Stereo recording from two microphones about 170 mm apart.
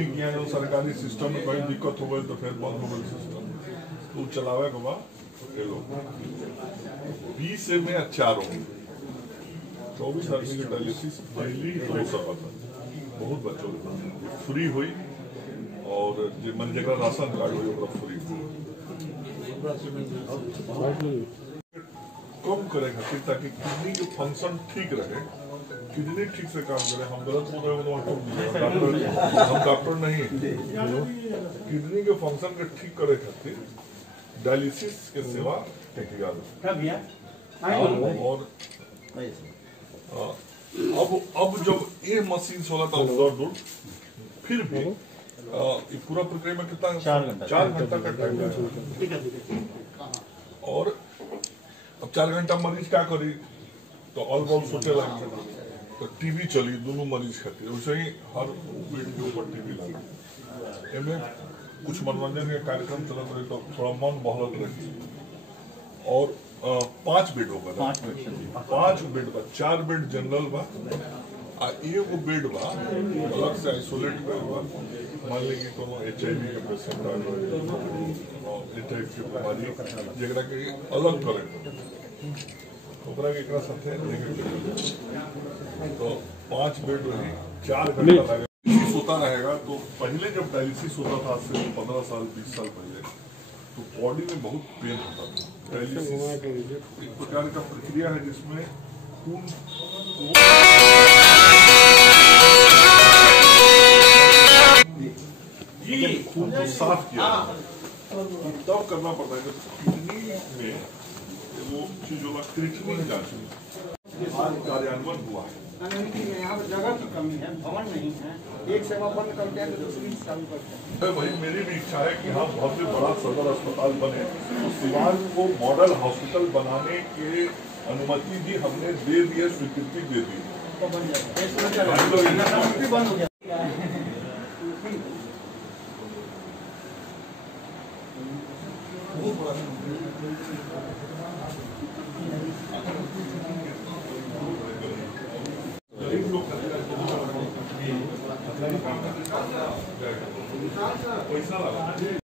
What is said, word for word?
जो सरकारी सिस्टम में कोई दिक्कत हो गई तो फिर बंद हो गई सिस्टम तो चलावे के बाद लोग बीस में चारों चौबीस आदमी की डायलिसिस डेली हो सकता था, बहुत बच्चों फ्री हुई और मन जगह राशन कार्ड हुई फ्री कम करे खातिर ताकि किडनी के फंक्शन ठीक रहे, किडनी ठीक से काम करे। हम गलत बोल रहे हो हम डॉक्टर नहीं है। किडनी के फंक्शन के ठीक करे खातिर डायलिसिस के सेवा और अब अब जब ये मशीन सोलह था दूर फिर भी ये पूरा प्रक्रिया में कितना चार घंटा चार घंटा का टाइम है। और अब चार घंटा मरीज क्या करी तो ऑल बॉल सोचे लगे तो टीवी चली दोनों मरीज खातिर, वैसे ही हर बेड के ऊपर टीवी लगी। इनमें कुछ मनोरंजन के कार्यक्रम चलते रहे तो थोड़ा मन बहलत रही। और आ, पांच बेड होगा पांच बेड पांच बेड बा, चार बेड जनरल बा आ एगो बेड बा अलग से आइसोलेट कर बा। मान ली कि कोनो एचआईवी के पेशेंट आ गए ए टाइप की बीमारी जेकरा के अलग करे ओकरा के एकरा साथे लेके तो पांच बेड रही, चार घंटा डायलिसिस होता रहेगा। तो पहले जब डायलिसिस होता था आज से पंद्रह साल बीस साल पहले तो बॉडी में बहुत पेन होता था। डायलिसिस एक प्रकार का प्रक्रिया है जिसमें खून ये खून को साफ किया तब तो करना पड़ता है। किडनी में वो चीज होगा क्रिएटिनिन जांच आज कार्यान्वयन हुआ है। यहाँ पर जगह की कमी है, भवन नहीं है, एक सेवा बंद करते हैं तो दूसरी चालू करते हैं। भाई मेरी भी इच्छा है कि यहाँ बहुत ही बड़ा सदर अस्पताल बने। सिवान को मॉडल हॉस्पिटल बनाने के अनुमति भी हमने दे दी है, स्वीकृति दे दी तो बन जाएगा। पैसा लगा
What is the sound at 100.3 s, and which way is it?
Music, 75° left (ahead or behind).